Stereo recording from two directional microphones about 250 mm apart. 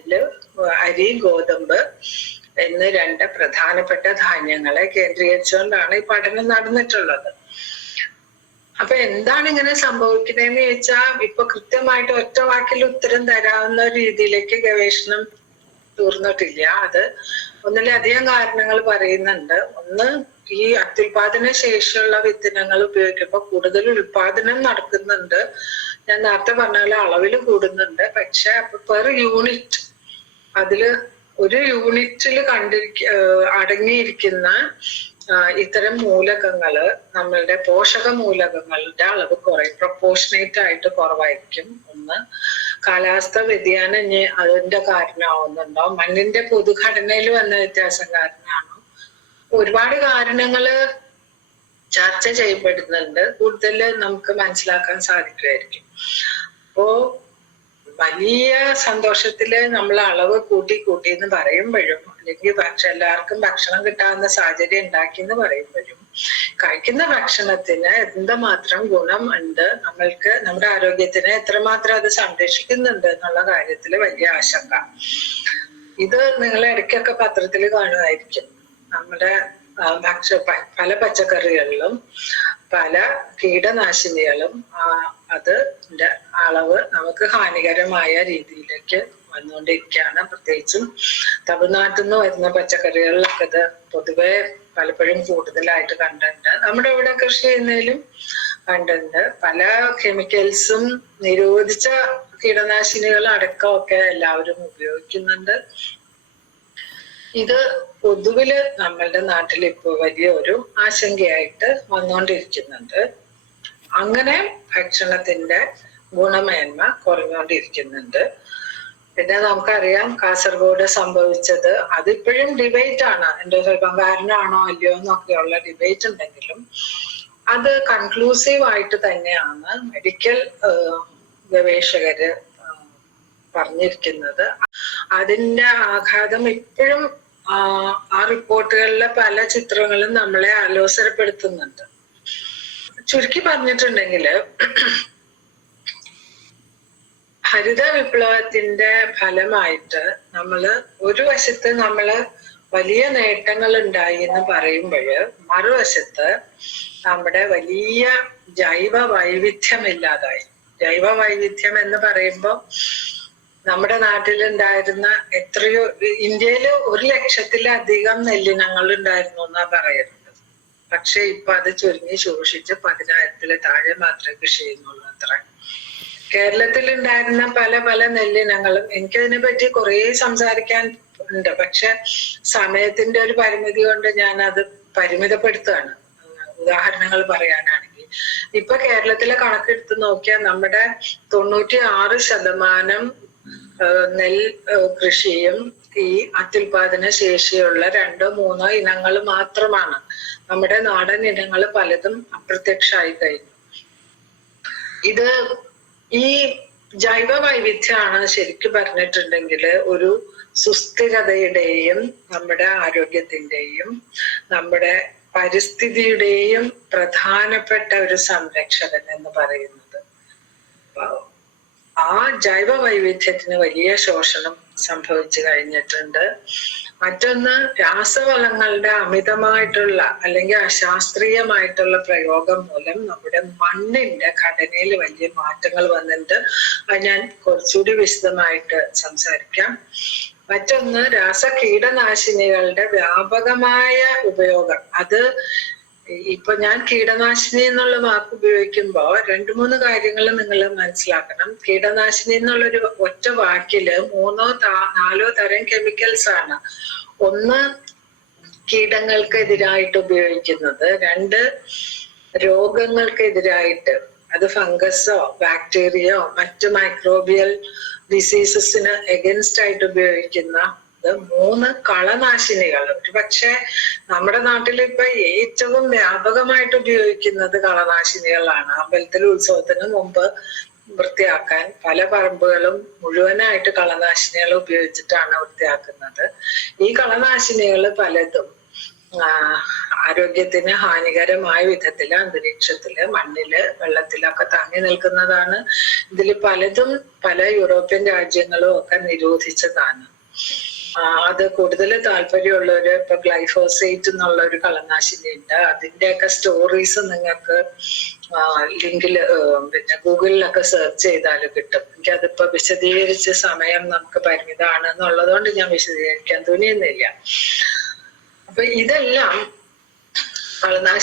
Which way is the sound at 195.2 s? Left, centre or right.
Right.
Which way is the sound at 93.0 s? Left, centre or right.
Right.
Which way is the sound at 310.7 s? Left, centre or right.
Right.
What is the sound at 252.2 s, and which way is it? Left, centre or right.
A man's voice, right.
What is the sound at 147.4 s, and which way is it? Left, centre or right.
Speech, right.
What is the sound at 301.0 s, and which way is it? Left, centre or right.
Speech, right.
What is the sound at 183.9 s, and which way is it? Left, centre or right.
Speech, right.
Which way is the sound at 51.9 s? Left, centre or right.
Right.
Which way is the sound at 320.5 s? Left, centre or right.
Right.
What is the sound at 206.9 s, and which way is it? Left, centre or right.
Speech, right.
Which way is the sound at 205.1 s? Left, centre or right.
Right.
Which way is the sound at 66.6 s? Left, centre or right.
Right.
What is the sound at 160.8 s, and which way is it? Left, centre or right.
A man's voice, right.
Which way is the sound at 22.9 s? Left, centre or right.
Right.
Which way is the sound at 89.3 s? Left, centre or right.
Right.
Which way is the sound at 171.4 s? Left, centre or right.
Right.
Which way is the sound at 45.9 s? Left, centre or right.
Right.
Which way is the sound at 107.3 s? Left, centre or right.
Right.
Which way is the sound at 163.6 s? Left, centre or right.
Right.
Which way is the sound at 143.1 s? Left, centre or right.
Right.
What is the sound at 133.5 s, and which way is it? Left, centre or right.
Speech, right.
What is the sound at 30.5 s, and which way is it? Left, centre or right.
Speech, right.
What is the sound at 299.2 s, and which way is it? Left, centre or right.
Speech, right.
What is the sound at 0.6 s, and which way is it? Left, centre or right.
A woman's voice, right.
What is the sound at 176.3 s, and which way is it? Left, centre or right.
A man's voice, right.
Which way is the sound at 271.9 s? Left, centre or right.
Right.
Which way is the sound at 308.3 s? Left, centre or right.
Right.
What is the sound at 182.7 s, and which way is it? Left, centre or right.
A man's voice, right.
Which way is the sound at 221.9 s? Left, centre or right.
Right.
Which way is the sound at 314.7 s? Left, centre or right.
Right.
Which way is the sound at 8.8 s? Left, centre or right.
Right.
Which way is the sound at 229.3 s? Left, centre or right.
Right.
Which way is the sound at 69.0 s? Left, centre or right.
Right.